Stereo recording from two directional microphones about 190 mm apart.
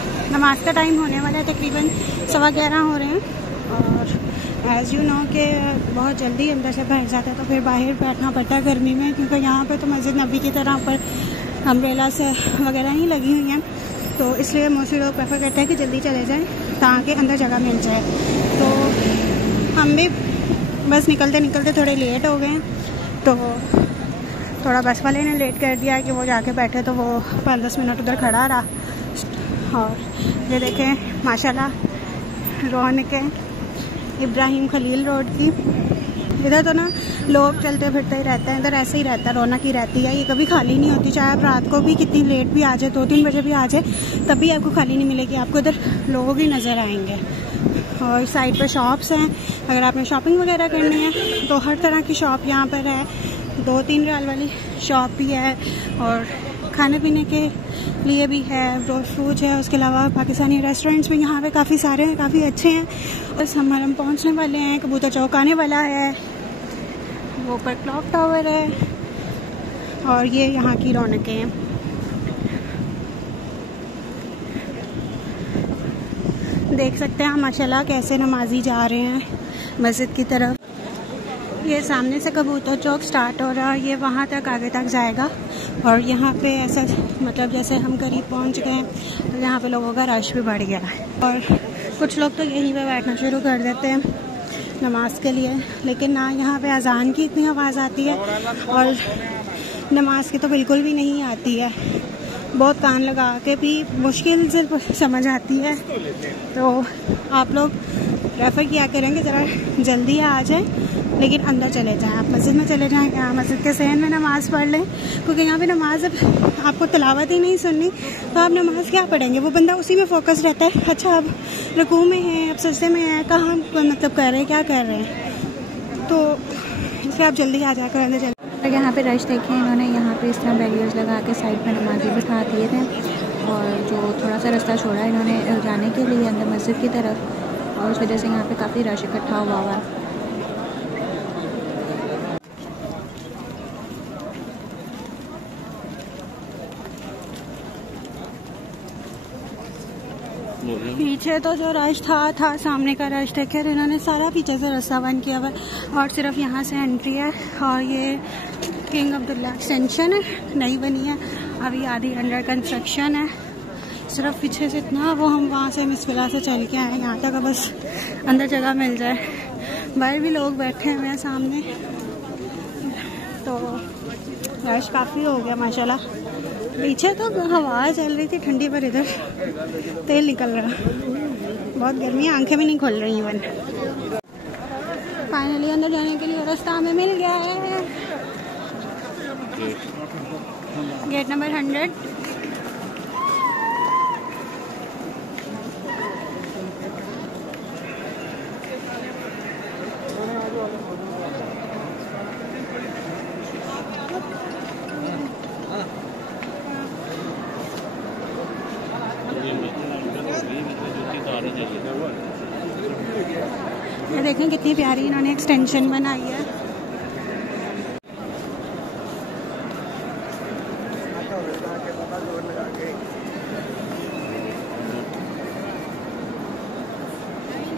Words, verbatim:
नमाज का टाइम होने वाला है, तकरीबन सवा ग्यारह हो रहे हैं और एज़ यू नो के बहुत जल्दी अंदर से बैठ जाता है तो फिर बाहर बैठना पड़ता है गर्मी में, क्योंकि यहाँ पे तो मस्जिद नबी की तरह पर अम्ब्रेलास वगैरह नहीं लगी हुई हैं, तो इसलिए मोस्टली लोग प्रेफर करते हैं कि जल्दी चले जाएं ताकि अंदर जगह मिल जाए। तो हम भी बस निकलते निकलते थोड़े लेट हो गए, तो थोड़ा बस वाले ने लेट कर दिया कि वो जाके बैठे, तो वो पाँच दस मिनट उधर खड़ा रहा। और ये देखें माशाल्लाह रौनकें इब्राहिम खलील रोड की। इधर तो ना लोग चलते फिरते ही रहते हैं, इधर ऐसे ही रहता है, रौनक ही रहती है, ये कभी खाली नहीं होती। चाहे आप रात को भी कितनी लेट भी आ जाए, दो तीन बजे भी आ जाए, तब भी आपको खाली नहीं मिलेगी, आपको इधर लोग ही नज़र आएंगे। और साइड पर शॉप्स हैं, अगर आपने शॉपिंग वगैरह करनी है तो हर तरह की शॉप यहाँ पर है। दो तीन रियाल वाली शॉप भी है और खाने पीने के लिए भी है, रोस्ट फूड है, उसके अलावा पाकिस्तानी रेस्टोरेंट्स भी यहाँ पे काफ़ी सारे हैं, काफ़ी अच्छे हैं। बस हम हम पहुँचने वाले हैं, कबूतर चौक आने वाला है, वो ऊपर क्लॉक टावर है और ये यहाँ की रौनकें हैं। देख सकते हैं माशाल्लाह कैसे नमाजी जा रहे हैं मस्जिद की तरफ। ये सामने से कबूतर चौक स्टार्ट हो रहा है, ये वहाँ तक आगे तक जाएगा और यहाँ पे ऐसा मतलब जैसे हम करीब पहुँच गए तो यहाँ पे लोगों का रश भी बढ़ गया है और कुछ लोग तो यहीं पे बैठना शुरू कर देते हैं नमाज के लिए, लेकिन ना यहाँ पे अजान की इतनी आवाज़ आती है और नमाज की तो बिल्कुल भी नहीं आती है, बहुत कान लगा के भी मुश्किल से समझ आती है। तो आप लोग रेफ़र किया करेंगे ज़रा जल्दी आ जाए, लेकिन अंदर चले जाएं, आप मस्जिद में चले जाएं, यहाँ मस्जिद के सहन में नमाज़ पढ़ लें, क्योंकि यहाँ पे नमाज अब आपको तिलावत ही नहीं सुननी तो आप नमाज क्या पढ़ेंगे, वो बंदा उसी में फ़ोकस रहता है। अच्छा अब रुकू में हैं, अब सजदे में हैं, कहाँ मतलब कर रहे हैं, क्या कर रहे हैं, तो इसलिए आप जल्दी आ जाकर अंदर चले। और यहाँ पे रश देखें, इन्होंने यहाँ पे इस तरह बैरियर्स लगा के साइड पर नमाज़ी बिठा दिए थे और जो थोड़ा सा रास्ता छोड़ा इन्होंने जाने के लिए अंदर मस्जिद की तरफ, और उस वजह से यहाँ पे काफ़ी रश इकट्ठा हुआ हुआ है। पीछे तो जो रश था था सामने का रश देखे, इन्होंने सारा पीछे से रास्ता बंद किया हुआ है और सिर्फ यहाँ से एंट्री है। और ये किंग अब्दुल्ला एक्सटेंशन है, नई बनी है, अभी आधी अंडर कंस्ट्रक्शन है। सिर्फ पीछे से इतना, वो हम वहाँ से मिसबिला से चल के आए यहाँ तक, बस अंदर जगह मिल जाए। बाहर भी लोग बैठे हुए हैं सामने, तो रश काफ़ी हो गया माशाल्लाह। पीछे तो हवा चल रही थी ठंडी, पर इधर तेल निकल रहा, बहुत गर्मी है, आंखें भी नहीं खोल रही इवन। फाइनली अंदर जाने के लिए रास्ता हमें मिल गया है, गेट नंबर हंड्रेड। देखें कितनी प्यारी इन्होंने एक्सटेंशन बनाई है।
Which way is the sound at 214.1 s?
20° left (ahead or behind).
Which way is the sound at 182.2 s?
40° left (ahead or behind).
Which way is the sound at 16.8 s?
45° left (ahead or behind).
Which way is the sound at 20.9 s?
40° left (ahead or behind).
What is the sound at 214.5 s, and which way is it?
A woman's voice, 35° left (ahead or behind).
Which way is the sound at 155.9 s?
10° left (ahead or behind).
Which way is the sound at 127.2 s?
35° left (ahead or behind).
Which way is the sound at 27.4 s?
35° left (ahead or behind).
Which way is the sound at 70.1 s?
45° left (ahead or behind).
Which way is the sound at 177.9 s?
45° left (ahead or behind).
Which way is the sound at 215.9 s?
20° left (ahead or behind).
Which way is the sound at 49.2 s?
35° left (ahead or behind).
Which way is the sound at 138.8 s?
Centre (ahead or behind).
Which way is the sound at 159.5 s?
20° left (ahead or behind).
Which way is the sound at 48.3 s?
20° left (ahead or behind).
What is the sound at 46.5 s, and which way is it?
A woman's voice, 25° left (ahead or behind).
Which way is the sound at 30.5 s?
15° left (ahead or behind).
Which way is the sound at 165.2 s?
30° left (ahead or behind).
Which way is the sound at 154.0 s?
35° left (ahead or behind).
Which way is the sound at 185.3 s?
20° left (ahead or behind).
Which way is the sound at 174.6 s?
30° left (ahead or behind).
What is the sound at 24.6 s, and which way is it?
Speech, 10° left (ahead or behind).